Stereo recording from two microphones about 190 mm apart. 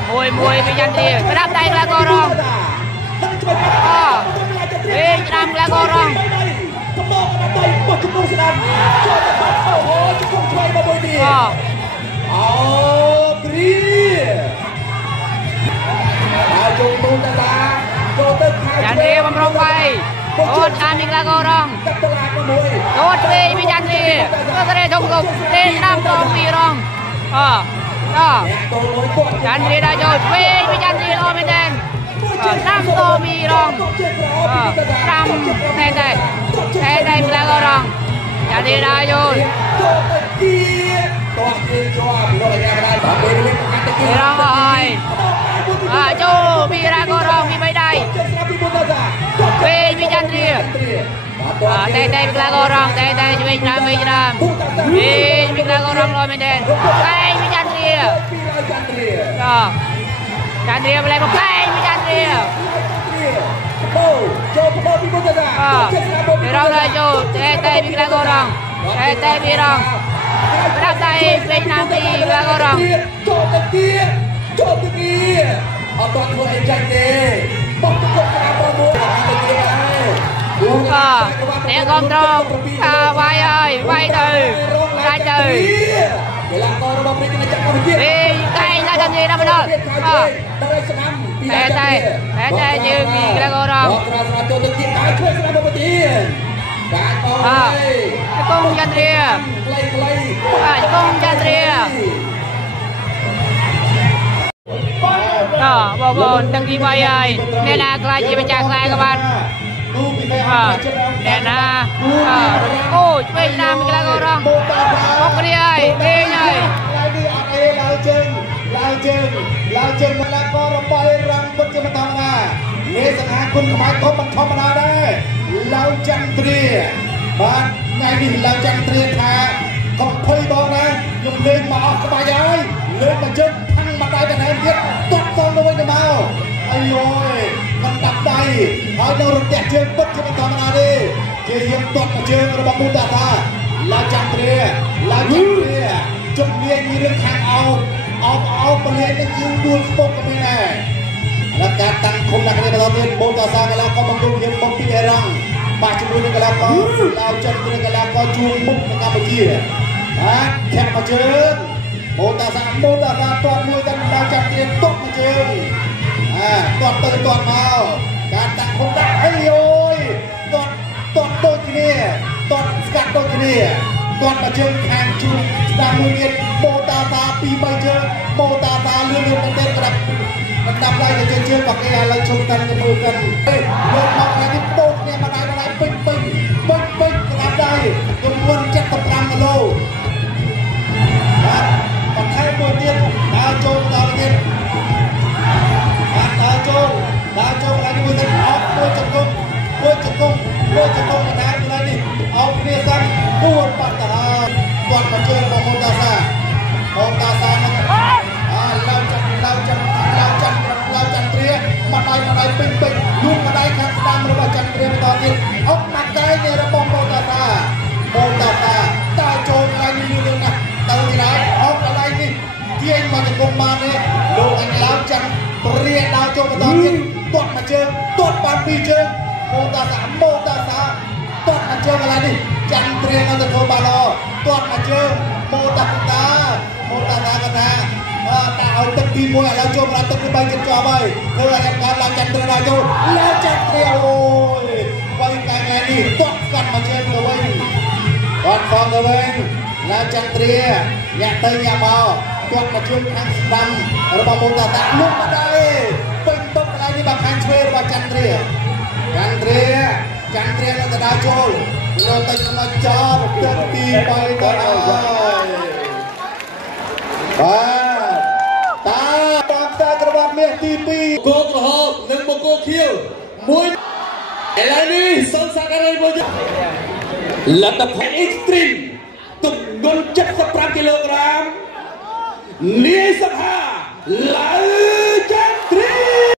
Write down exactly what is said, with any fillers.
mùi mùi bị nhăn đi cái đáp tay là cô rong ờ đi đam là cô rong ờ oh clear dùng tu ta nhăn đi bấm rong bay tốt đam đi là cô rong tốt đi bị nhăn đi có thể thông cục lên đam rong bị rong ờ đó nhăn đi đã rồi về bị nhăn đi lo bên đen năm tô mì rong năm này đây đây đây là cô rong nhăn đi đã rồi mì rong rồi à chú mì ra cô rong mì mấy đây về bị nhăn đi à đây đây là cô rong đây đây chú mình làm mình làm về mình là cô rong lo bên đen đây bị nhăn đi đó nhăn đi lại một cái bị nhăn đi mì rong đây chú đây đây mình là cô rong đây đây mì rong đáp tay bên nam đi là cô rong ờ nè con trâu à vai ơi vai từ ra từ đi tay ra chân gì đâu mà đâu ờ tay tay tay tay như gì là cô rong ờ cái con chân rìa à cái con chân rìa ờ bộ bộ đăng ký vai ơi nên là lại chỉ phải chặt lại các bạn ờ nên là ờ ôi bên nam cái là cô rong bóc cái đi ơi đi nhảy lao chân lao chân lao chân mà là con bay răng bật cho mình thằng à nghe rằng hai con máy có bằng thom nào đây lao chân tre bạn ngay đi lao chân tre thà còn phơi bóng này dùng lên mà các bạn ơi lên mà chân thăng mặt đây cho em biết tốt con đâu bên nào ai ơiมันดับได้เอาเราเตะเชือกปุ๊บจะไปทำอะไรดิเกี่ยมตกเชือกเราบังคับตาลาจังเรียลาจังเรียจุดเรียนมีเรื่องทางเอาเอาเอาไปเรียนยืนดูสปอร์ตกันไม่แน่และการตั้งคมนักเรียนเราเป็นโบตาซากันแล้วก็บังคับเยี่ยมบังคับเอรังปัจจุบันกันแล้วก็ลาจังเรียกันแล้วก็จูงมุกในการไปเที่ยวนะแข่งมาเชิญโบตาซาโบตาซาตัวมวยกันลาจังเรียตกมาเชิญตอดตื่นตอดเมาการตั้งคนได้ไอ้โย้ยตอดตอดโดนที่นี่ตอดสกัดโดนที่นี่ตอดมาเชิงแข่งชูดาวมือเย็นโบตาตาปีใบเชิงโบตาตาเลื่อนเลื่อนมันเต้นกระดับมันดับได้ในเชิงเชิงปากแก่เราชมกันกันมือกันเฮ้ยเลื่อนมาอะไรที่โบกเนี่ยมาได้มาได้ปิ๊งปิ๊งปิ๊งปิ๊งกระดับได้จนวนเจ็ดตะกรังกันโลนะปัดแค่มือเตี้ยดาวโจมดาวเตี้ยดาวโจมดาวโจมอะไรที่มือกันเอาโบจับกงโบจับกงโบจับกงมาได้อะไรนี่เอาเพียสังดูดปัตตาตอนมาเจอของโมตาซาโมตาซาอ่าเราจับเราจับเราจับเราจับเตรียมาได้มาได้ปิ๊งปิ๊งลูกมาได้ครับตามเราจับเตรียตอนนี้เอาหนักใจเนี่ยระบบโมตาซาโมตาซาดาวโจมอะไรนี่เรื่องนะตั้งที่ไหนเอาอะไรนี่เที่ยงมาจากกงมาเนี่ยลูกอันเราจับเรียนดาวโจมตอนนี้ตดมาเจอตดปานปีเจอโมตาซาโมตาซาตดมาเจออะไรนี่จันเตรียมมาจากโคบาลอตดมาเจอโมตาตาโมตาตากันนะแต่เอาตึกปีมวยแล้วโจมเราตึกไปกันจ่อไปเธออะไรกันเราจันเตรียมดาวโจมแล้วจันเตรียมโอ้ยไปไกลไงนี่ตดกันมาเจอเลยเว้ยตดฟองเลยเว้ยแล้วจันเตรียมอยากเตยอยากเมาตดมาเจอทางดำระบบโมตาตาลุกมาได้เป็นตกอะไรที่บางคันช่วยว่าจันเตรียจันเตรียจันเตรียเราจะดาวโจมเราจะมาจับจับตีไปต่อไปตาตามตากระบอกเนี่ยตีปีโกกระหอบหนึ่งโมโกเขียวมวยอะไรนี่สองสักอะไรบ้างลัตพเอ็กซ์ตรีมตุ่มเงินเจ็ดสิบสามกิโลกรัมนี่สักห้าลาจันทรี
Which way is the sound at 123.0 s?
40° left (ahead or behind).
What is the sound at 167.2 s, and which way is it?
Speech, 45° left (ahead or behind).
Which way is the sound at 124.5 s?
40° left (ahead or behind).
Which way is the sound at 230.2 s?
45° left (ahead or behind).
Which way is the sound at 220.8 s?
45° left (ahead or behind).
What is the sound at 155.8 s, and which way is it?
Music, 45° left (ahead or behind).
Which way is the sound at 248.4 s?
45° left (ahead or behind).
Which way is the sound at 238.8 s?
45° left (ahead or behind).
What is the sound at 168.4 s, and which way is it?
Music, 45° left (ahead or behind).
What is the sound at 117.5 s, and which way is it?
Music, 40° left (ahead or behind).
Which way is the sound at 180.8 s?
45° left (ahead or behind).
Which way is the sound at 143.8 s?
40° left (ahead or behind).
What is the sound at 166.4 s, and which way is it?
Music, 45° left (ahead or behind).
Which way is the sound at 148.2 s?
40° left (ahead or behind).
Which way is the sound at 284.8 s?
45° left (ahead or behind).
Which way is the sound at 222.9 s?
45° left (ahead or behind).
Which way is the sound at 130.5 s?
45° left (ahead or behind).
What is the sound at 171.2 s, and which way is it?
Music, 45° left (ahead or behind).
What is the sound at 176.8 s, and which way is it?
Music, 45° left (ahead or behind).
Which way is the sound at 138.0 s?
45° left (ahead or behind).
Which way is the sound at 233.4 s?
45° left (ahead or behind).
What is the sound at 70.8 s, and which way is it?
Speech, 5° right (ahead or behind).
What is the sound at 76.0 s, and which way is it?
Music, 45° left (ahead or behind).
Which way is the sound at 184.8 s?
45° left (ahead or behind).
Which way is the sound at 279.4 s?
45° left (ahead or behind).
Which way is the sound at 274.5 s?
45° left (ahead or behind).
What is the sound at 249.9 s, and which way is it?
Speech, 45° left (ahead or behind).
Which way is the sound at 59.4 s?
5° right (ahead or behind).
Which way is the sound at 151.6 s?
40° left (ahead or behind).